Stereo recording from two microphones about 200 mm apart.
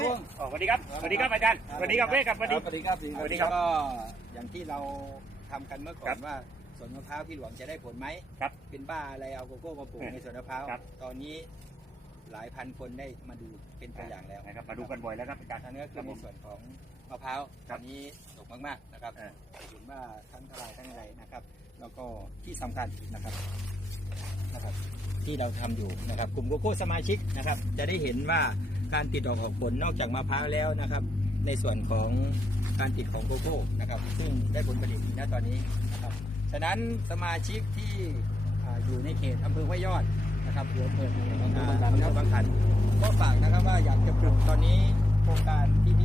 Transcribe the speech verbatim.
สวัสดีครับสวัสดีครับอาจารย์สวัสดีครับเว้ครับสวัสดีสวัสดีครับสวัสดีครับก็อย่างที่เราทำกันเมื่อก่อนว่าสวนมะพร้าวพี่หลวงจะได้ผลไหมครับเป็นบ้าอะไรเอาโกโก้มาปลูกในสวนมะพร้าวตอนนี้หลายพันคนได้มาดูเป็นตัวอย่างแล้วนะครับมาดูกันบ่อยแล้วครับอาจารย์นั่นก็คือในส่วนของมะพร้าวตอนนี้ตกมากๆนะครับเห็นว่าทั้งทลายทั้งอะไรนะครับแล้วก็ที่สำคัญนะครับนะครับที่เราทำอยู่นะครับกลุ่มโกโก้สมาชิกนะครับจะได้เห็นว่าการติดดอกออกผลนอกจากมะพร้าวแล้วนะครับในส่วนของการติดของโกโก้นะครับซึ่งได้ผลผลิตณตอนนี้นะครับฉะนั้นสมาชิกที่อยู่ในเขตอำเภอห้วยยอดนะครับหัวเปิดอำเภอบางขันก็ฝากนะครับว่าอยากจะปลูกตอนนี้โครงการที่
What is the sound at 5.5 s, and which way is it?
Speech, centre (ahead or behind).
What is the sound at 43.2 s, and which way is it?
Speech, 20° right (ahead or behind).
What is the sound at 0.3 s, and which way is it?
Speech, 10° right (ahead or behind).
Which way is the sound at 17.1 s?
Centre (ahead or behind).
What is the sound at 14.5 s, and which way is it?
Speech, 15° right (ahead or behind).